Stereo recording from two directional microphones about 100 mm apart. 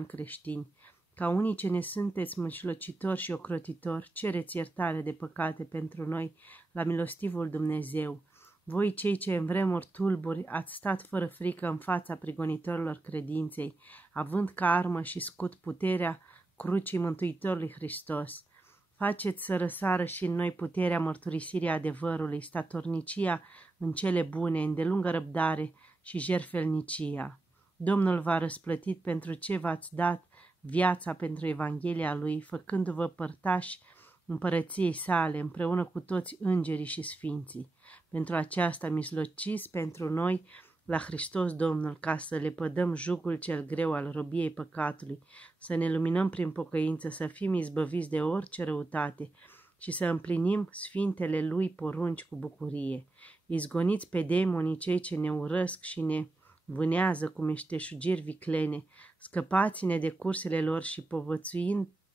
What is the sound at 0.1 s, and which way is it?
Speech, 15° left (ahead or behind).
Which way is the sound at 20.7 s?
15° left (ahead or behind).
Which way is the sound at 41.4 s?
15° left (ahead or behind).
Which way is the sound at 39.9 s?
30° left (ahead or behind).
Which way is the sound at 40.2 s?
15° left (ahead or behind).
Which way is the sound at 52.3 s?
5° left (ahead or behind).